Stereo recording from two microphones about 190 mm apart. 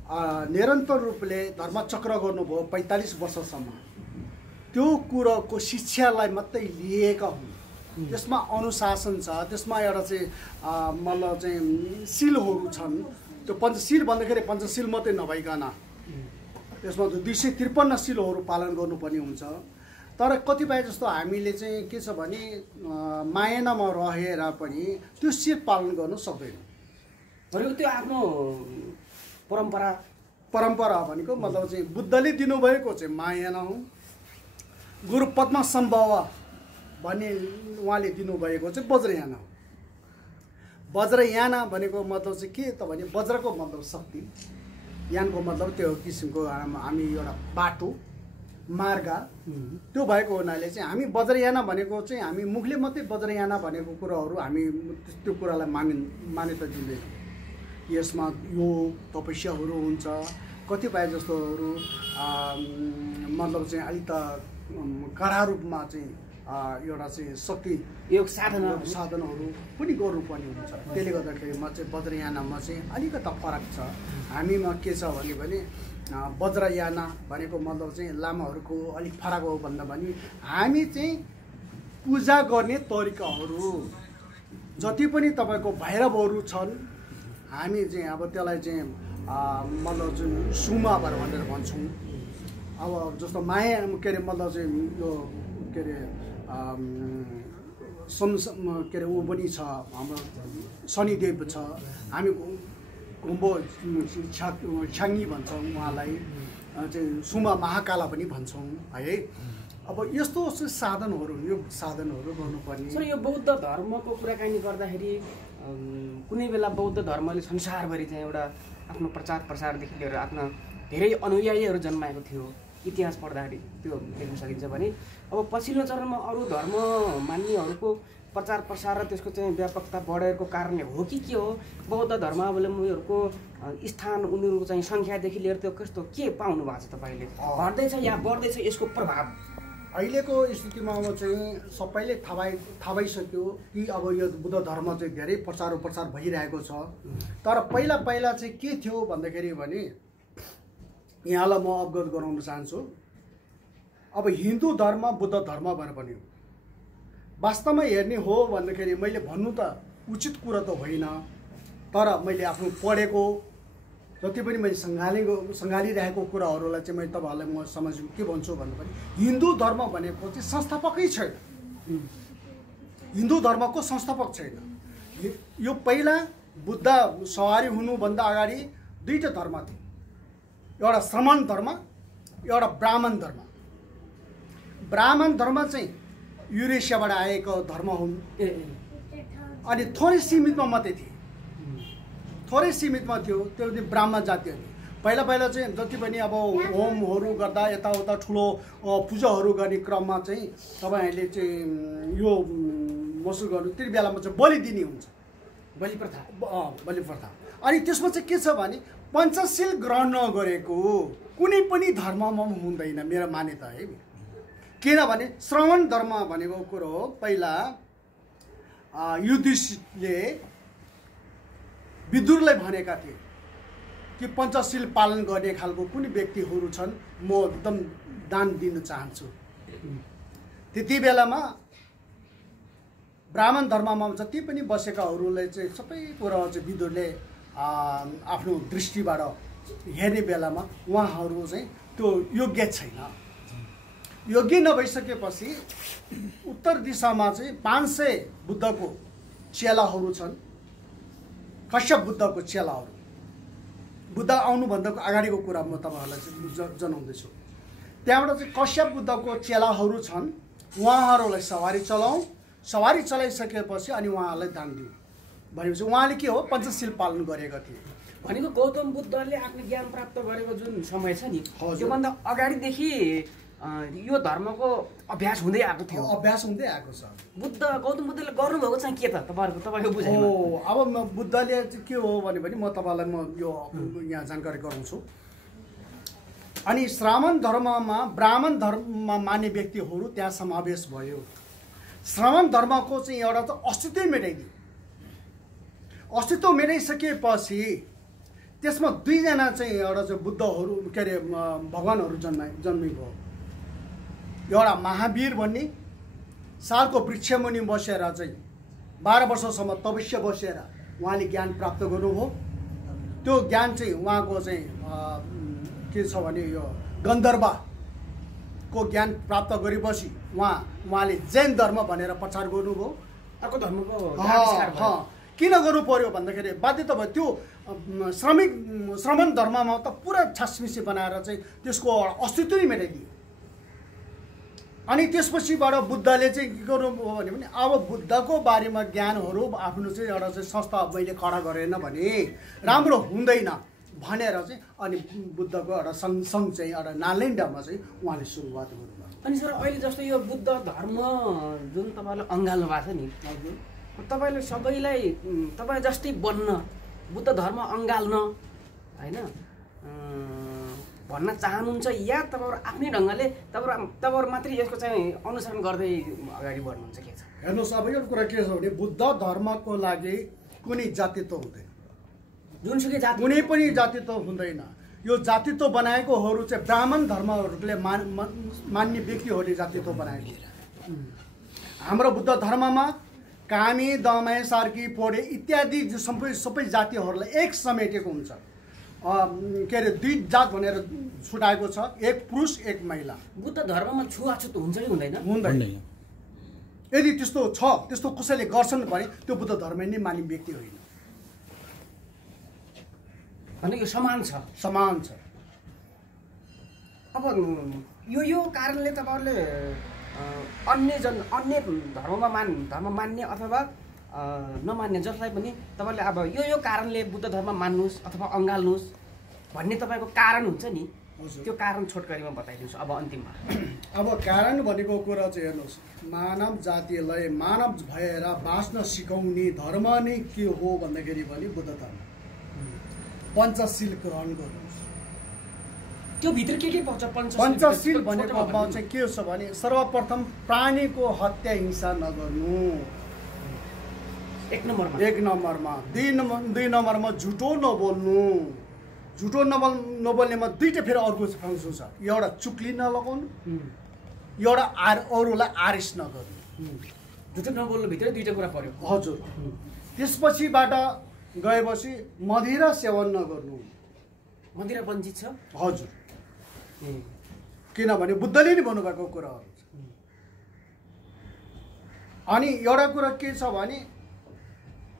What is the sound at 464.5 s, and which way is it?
A man's voice, 55° right (ahead or behind).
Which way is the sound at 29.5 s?
45° right (ahead or behind).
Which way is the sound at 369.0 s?
25° left (ahead or behind).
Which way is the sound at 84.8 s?
5° right (ahead or behind).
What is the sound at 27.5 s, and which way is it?
Speech, 45° right (ahead or behind).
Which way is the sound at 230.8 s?
Centre (ahead or behind).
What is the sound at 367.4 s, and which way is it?
Speech, 55° left (ahead or behind).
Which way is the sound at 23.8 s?
Centre (ahead or behind).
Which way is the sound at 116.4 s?
10° right (ahead or behind).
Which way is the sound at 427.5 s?
60° left (ahead or behind).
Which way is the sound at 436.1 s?
30° right (ahead or behind).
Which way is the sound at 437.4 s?
10° left (ahead or behind).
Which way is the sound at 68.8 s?
5° right (ahead or behind).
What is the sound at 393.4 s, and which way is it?
Speech, 55° right (ahead or behind).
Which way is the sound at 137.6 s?
25° right (ahead or behind).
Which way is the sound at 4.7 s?
5° right (ahead or behind).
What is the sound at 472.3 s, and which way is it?
A man's voice, 5° right (ahead or behind).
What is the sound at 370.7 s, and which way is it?
A woman's voice, centre (ahead or behind).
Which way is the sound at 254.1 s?
Centre (ahead or behind).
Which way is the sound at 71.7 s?
5° right (ahead or behind).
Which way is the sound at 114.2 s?
45° right (ahead or behind).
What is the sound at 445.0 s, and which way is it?
Speech, centre (ahead or behind).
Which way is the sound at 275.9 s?
60° left (ahead or behind).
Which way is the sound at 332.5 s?
5° right (ahead or behind).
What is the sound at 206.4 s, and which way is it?
A woman's voice, centre (ahead or behind).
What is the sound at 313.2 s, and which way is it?
A man's voice, 5° right (ahead or behind).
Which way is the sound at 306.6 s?
Centre (ahead or behind).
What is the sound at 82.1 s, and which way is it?
A man's voice, 5° right (ahead or behind).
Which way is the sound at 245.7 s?
40° left (ahead or behind).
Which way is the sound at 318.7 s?
Centre (ahead or behind).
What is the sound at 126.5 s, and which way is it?
Speech, 25° left (ahead or behind).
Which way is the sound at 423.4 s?
60° left (ahead or behind).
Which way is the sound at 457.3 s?
55° right (ahead or behind).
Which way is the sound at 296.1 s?
5° right (ahead or behind).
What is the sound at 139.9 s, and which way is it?
Speech, centre (ahead or behind).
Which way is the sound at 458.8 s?
5° right (ahead or behind).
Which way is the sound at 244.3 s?
5° right (ahead or behind).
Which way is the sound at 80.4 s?
5° right (ahead or behind).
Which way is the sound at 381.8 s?
5° right (ahead or behind).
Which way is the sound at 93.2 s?
5° right (ahead or behind).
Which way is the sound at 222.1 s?
5° right (ahead or behind).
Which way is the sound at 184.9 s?
Centre (ahead or behind).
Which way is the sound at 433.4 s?
55° left (ahead or behind).